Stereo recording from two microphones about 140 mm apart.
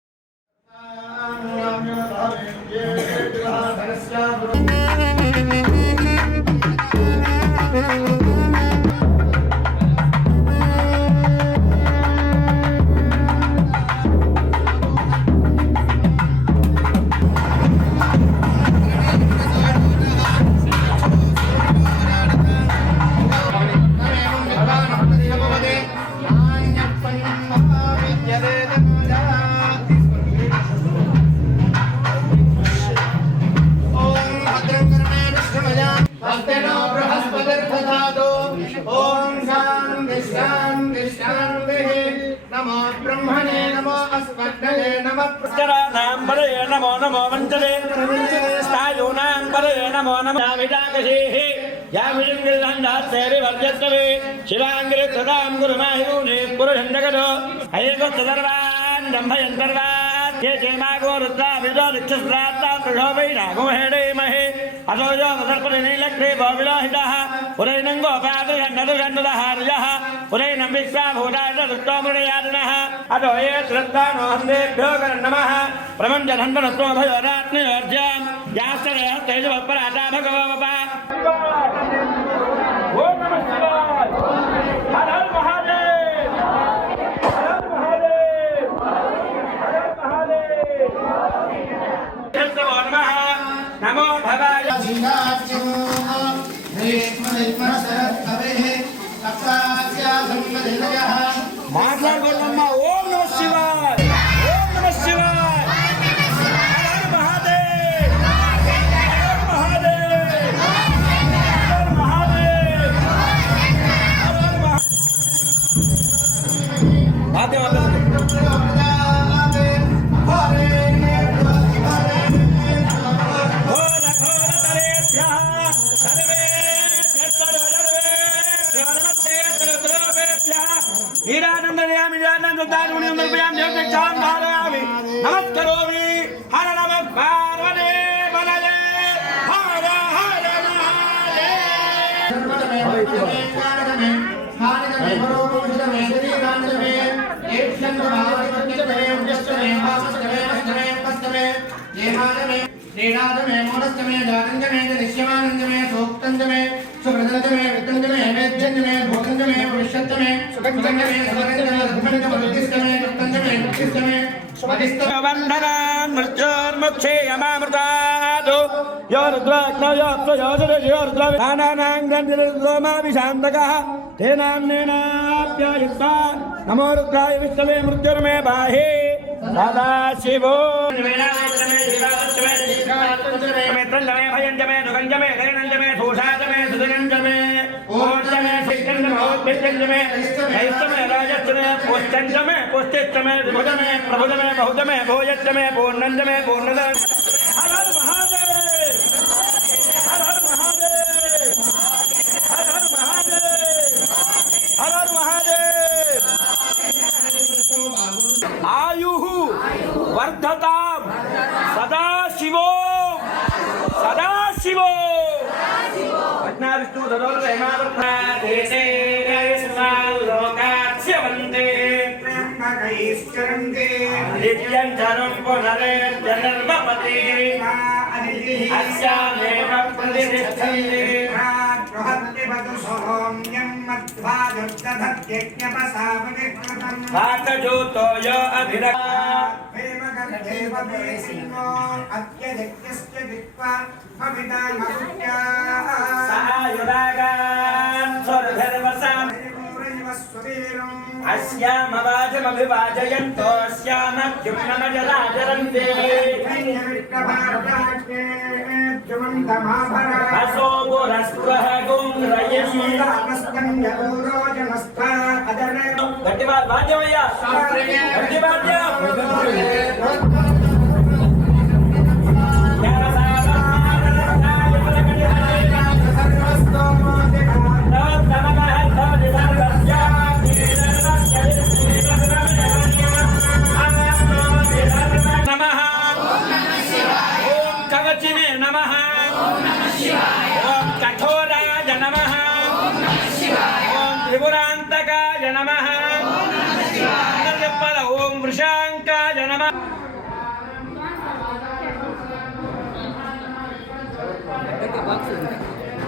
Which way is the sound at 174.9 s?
55° right (ahead or behind).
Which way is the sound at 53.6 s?
45° right (ahead or behind).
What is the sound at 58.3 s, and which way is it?
A man's voice, 30° right (ahead or behind).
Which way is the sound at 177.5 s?
40° right (ahead or behind).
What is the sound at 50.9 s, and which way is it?
Speech, 25° right (ahead or behind).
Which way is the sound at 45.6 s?
10° left (ahead or behind).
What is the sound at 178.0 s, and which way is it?
A man's voice, 15° right (ahead or behind).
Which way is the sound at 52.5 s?
20° right (ahead or behind).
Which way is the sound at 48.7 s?
10° left (ahead or behind).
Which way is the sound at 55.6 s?
30° right (ahead or behind).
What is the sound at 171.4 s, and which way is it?
A man's voice, 20° right (ahead or behind).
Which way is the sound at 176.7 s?
30° right (ahead or behind).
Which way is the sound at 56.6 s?
15° right (ahead or behind).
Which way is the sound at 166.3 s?
10° right (ahead or behind).